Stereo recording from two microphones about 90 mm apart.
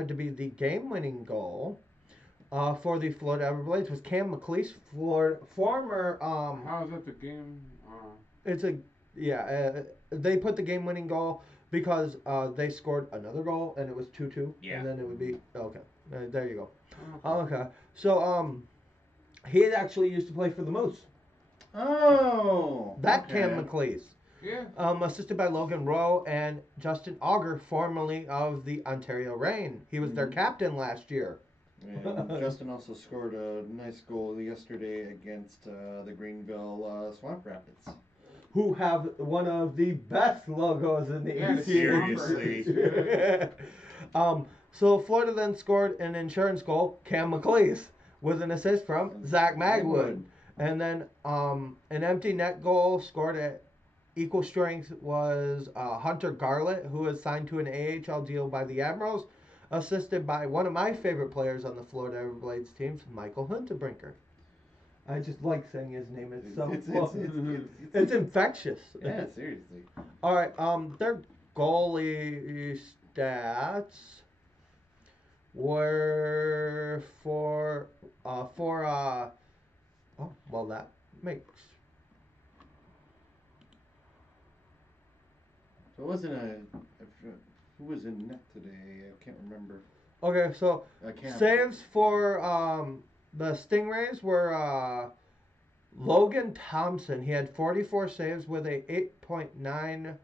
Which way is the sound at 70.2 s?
10° right (ahead or behind).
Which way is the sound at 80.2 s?
10° right (ahead or behind).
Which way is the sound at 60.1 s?
15° right (ahead or behind).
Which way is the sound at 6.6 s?
20° left (ahead or behind).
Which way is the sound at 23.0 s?
10° right (ahead or behind).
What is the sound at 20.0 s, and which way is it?
Speech, 5° right (ahead or behind).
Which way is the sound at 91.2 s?
10° right (ahead or behind).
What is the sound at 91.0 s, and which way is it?
Speech, centre (ahead or behind).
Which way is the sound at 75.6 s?
15° right (ahead or behind).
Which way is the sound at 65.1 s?
5° right (ahead or behind).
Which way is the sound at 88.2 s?
10° right (ahead or behind).